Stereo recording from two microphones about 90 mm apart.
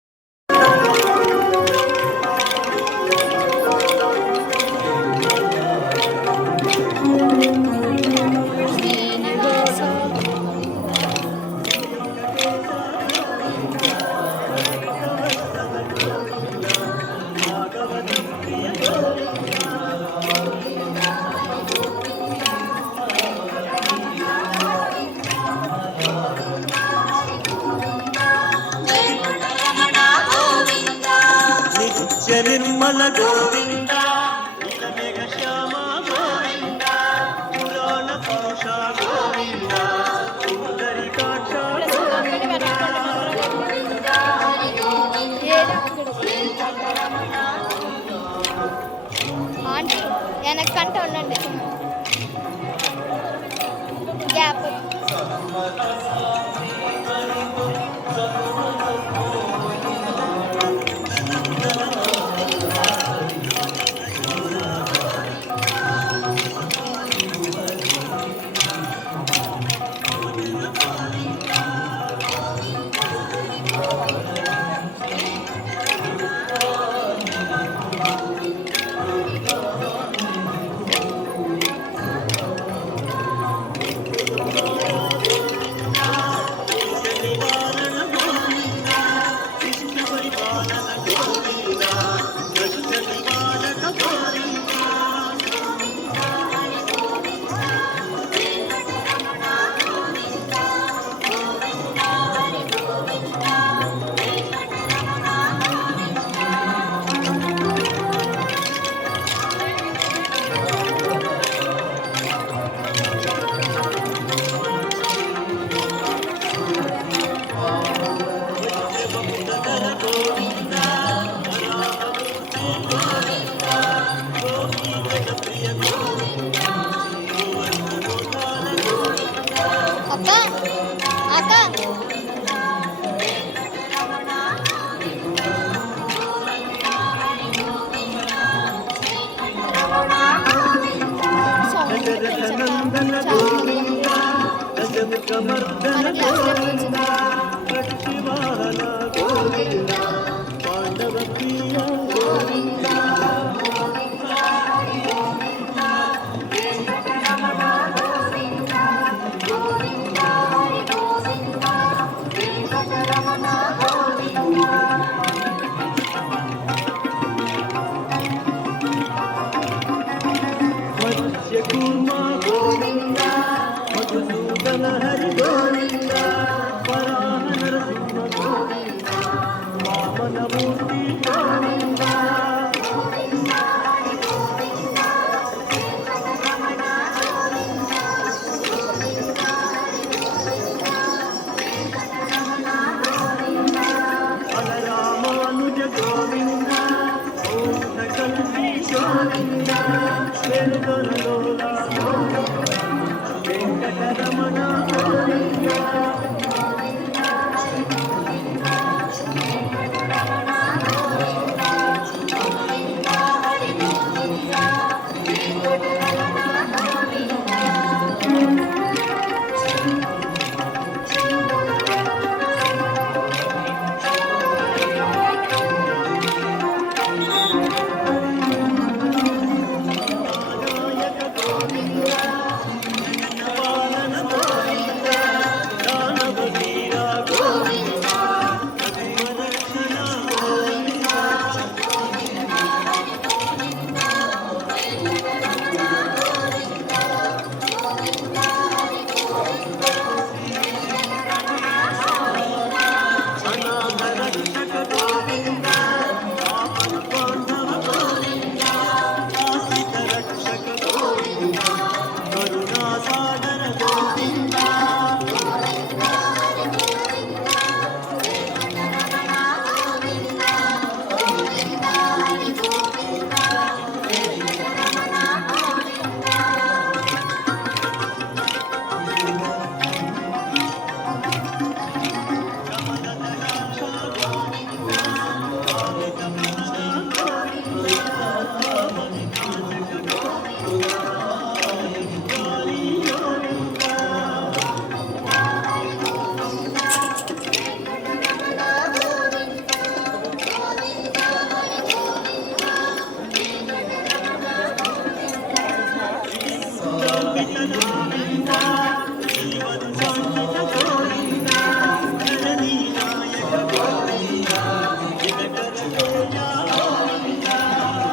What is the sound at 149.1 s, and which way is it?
Music, 30° left (ahead or behind).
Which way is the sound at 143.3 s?
35° left (ahead or behind).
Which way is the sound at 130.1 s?
60° right (ahead or behind).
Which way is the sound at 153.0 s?
40° left (ahead or behind).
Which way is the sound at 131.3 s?
90° right.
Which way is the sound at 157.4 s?
25° left (ahead or behind).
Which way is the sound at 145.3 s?
25° left (ahead or behind).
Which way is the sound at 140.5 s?
30° left (ahead or behind).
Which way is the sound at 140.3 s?
15° left (ahead or behind).